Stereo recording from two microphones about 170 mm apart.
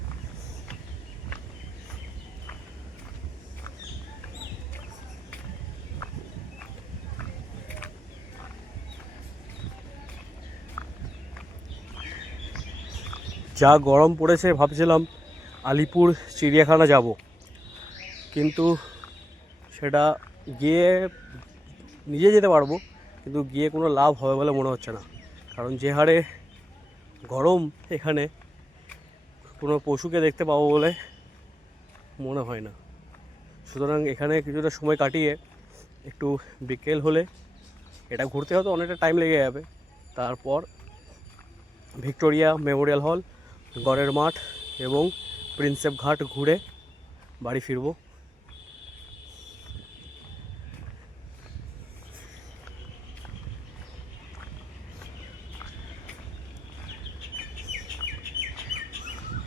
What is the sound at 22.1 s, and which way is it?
Speech, 20° right (ahead or behind).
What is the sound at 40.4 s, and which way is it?
Speech, 30° right (ahead or behind).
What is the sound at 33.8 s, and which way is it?
Speech, 25° right (ahead or behind).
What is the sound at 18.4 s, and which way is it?
Speech, 10° right (ahead or behind).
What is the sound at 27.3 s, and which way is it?
Speech, 20° right (ahead or behind).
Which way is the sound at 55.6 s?
20° left (ahead or behind).